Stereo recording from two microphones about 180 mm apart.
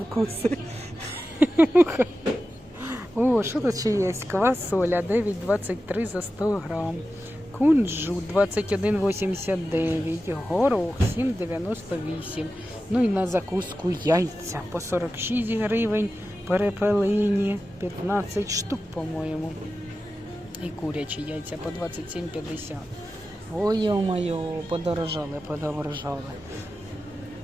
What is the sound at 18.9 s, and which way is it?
Speech, 5° right (ahead or behind).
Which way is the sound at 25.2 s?
10° right (ahead or behind).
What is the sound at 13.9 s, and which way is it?
Speech, 20° right (ahead or behind).